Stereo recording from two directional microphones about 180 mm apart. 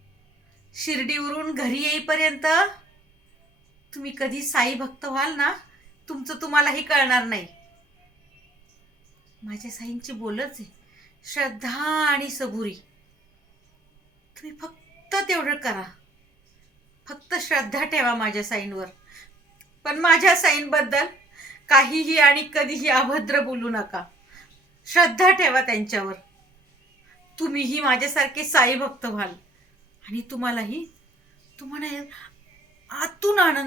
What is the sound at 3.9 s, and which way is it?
Speech, centre (ahead or behind).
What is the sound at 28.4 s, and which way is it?
A woman's voice, 15° left (ahead or behind).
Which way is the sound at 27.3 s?
Centre (ahead or behind).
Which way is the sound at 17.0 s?
Centre (ahead or behind).